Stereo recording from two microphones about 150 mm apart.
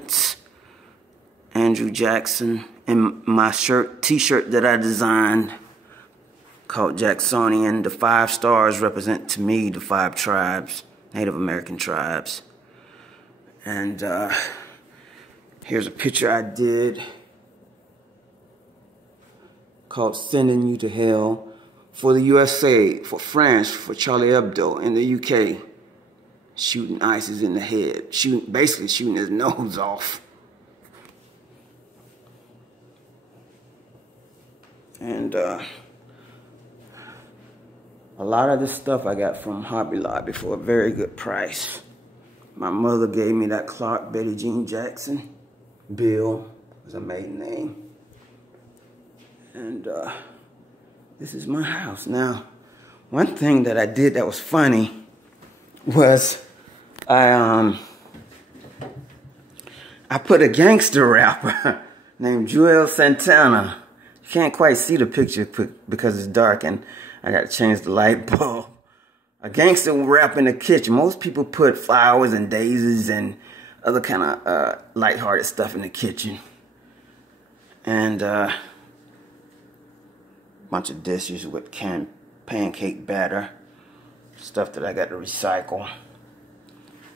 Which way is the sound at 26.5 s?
25° right (ahead or behind).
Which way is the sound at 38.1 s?
10° right (ahead or behind).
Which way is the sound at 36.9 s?
20° right (ahead or behind).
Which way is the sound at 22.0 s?
30° right (ahead or behind).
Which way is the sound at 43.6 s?
20° right (ahead or behind).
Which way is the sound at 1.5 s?
Centre (ahead or behind).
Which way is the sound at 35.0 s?
20° left (ahead or behind).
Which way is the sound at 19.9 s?
35° right (ahead or behind).